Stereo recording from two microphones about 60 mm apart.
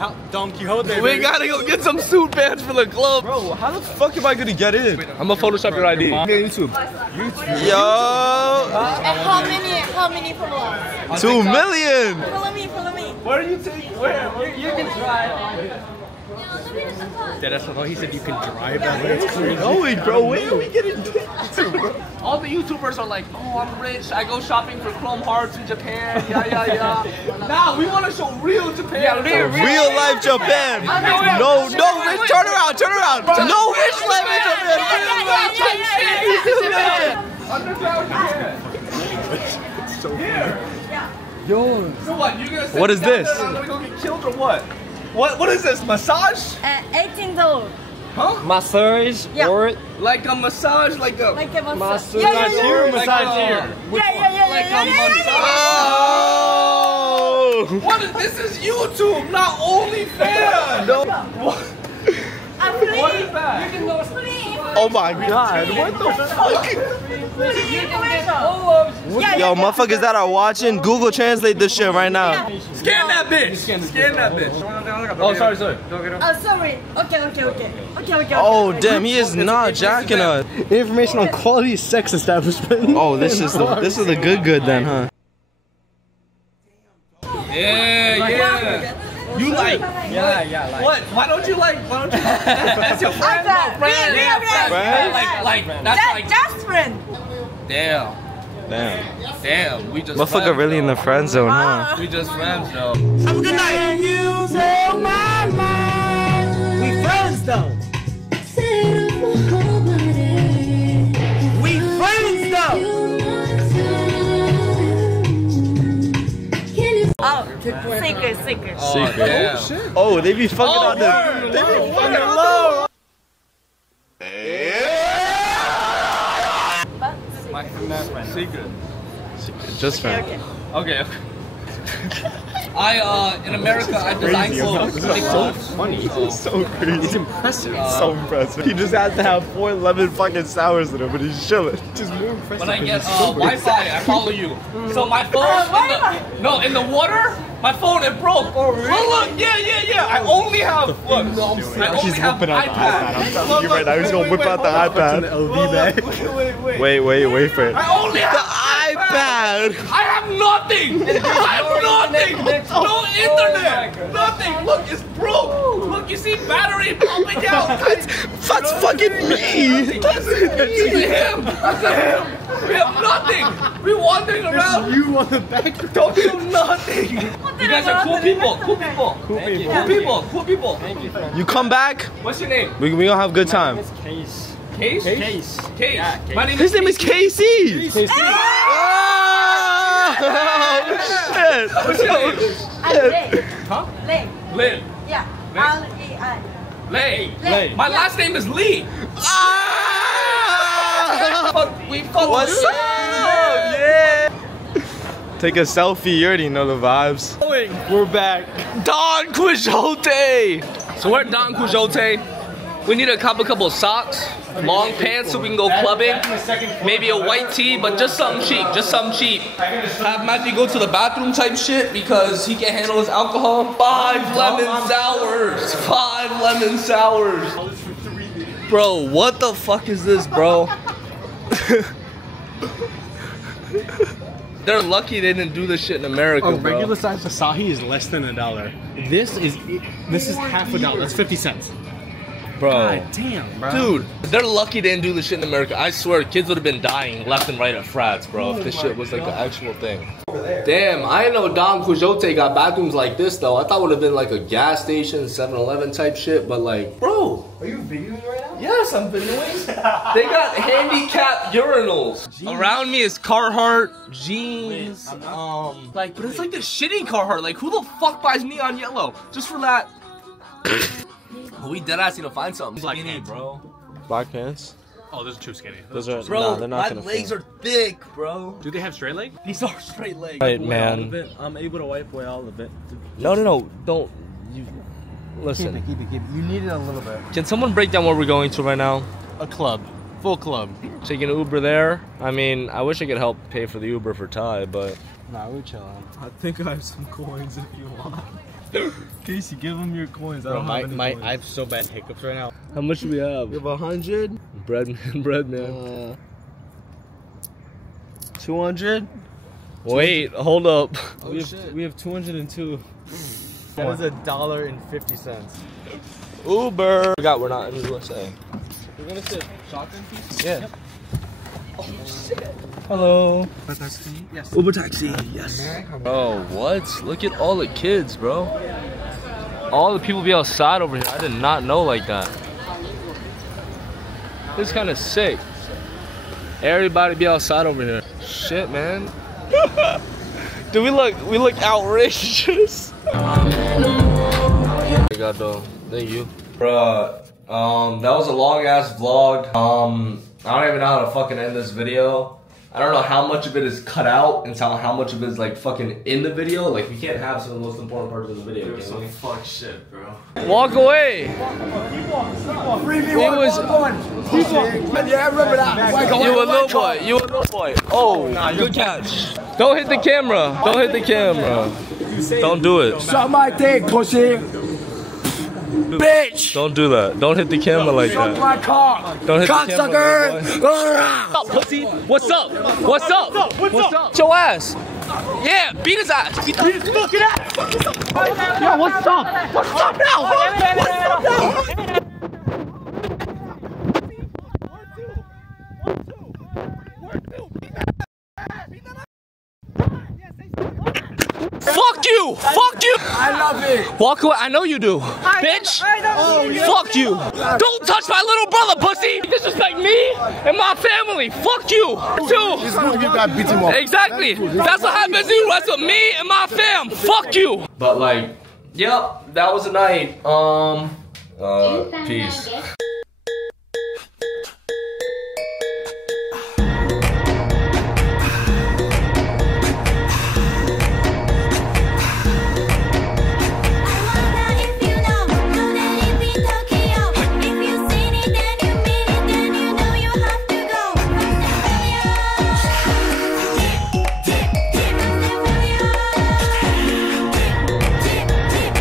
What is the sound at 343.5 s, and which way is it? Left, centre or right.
Music, centre.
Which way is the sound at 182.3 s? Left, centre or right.
Left.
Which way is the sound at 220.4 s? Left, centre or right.
Centre.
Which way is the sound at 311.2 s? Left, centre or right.
Right.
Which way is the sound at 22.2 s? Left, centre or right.
Centre.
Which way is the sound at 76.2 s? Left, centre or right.
Right.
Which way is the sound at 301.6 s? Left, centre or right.
Right.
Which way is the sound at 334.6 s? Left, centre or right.
Centre.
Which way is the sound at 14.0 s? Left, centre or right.
Centre.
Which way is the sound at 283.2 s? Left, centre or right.
Left.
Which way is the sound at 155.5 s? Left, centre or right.
Centre.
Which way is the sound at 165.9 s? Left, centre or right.
Centre.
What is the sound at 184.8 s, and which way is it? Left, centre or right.
Speech, left.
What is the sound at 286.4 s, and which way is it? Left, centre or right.
Speech, right.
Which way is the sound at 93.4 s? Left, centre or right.
Right.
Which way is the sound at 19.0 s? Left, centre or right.
Left.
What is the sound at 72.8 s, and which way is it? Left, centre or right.
A man's voice, left.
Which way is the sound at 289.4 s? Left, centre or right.
Centre.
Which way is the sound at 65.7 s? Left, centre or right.
Left.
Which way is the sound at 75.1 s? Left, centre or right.
Centre.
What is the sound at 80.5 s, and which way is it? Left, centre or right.
Speech, left.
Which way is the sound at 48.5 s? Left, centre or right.
Right.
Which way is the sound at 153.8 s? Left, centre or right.
Centre.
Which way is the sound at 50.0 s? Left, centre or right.
Left.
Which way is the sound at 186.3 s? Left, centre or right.
Centre.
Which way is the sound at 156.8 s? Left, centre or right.
Centre.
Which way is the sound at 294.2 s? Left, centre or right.
Left.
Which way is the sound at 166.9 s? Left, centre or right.
Centre.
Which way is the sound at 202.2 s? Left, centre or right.
Centre.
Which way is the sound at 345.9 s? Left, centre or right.
Centre.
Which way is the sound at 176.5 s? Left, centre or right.
Centre.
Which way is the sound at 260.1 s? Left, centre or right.
Left.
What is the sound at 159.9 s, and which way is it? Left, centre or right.
A man's voice, centre.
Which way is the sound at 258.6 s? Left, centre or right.
Left.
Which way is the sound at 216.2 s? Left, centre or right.
Centre.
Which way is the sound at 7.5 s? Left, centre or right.
Centre.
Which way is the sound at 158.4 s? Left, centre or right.
Centre.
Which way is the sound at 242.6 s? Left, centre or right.
Right.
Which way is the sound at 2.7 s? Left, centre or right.
Centre.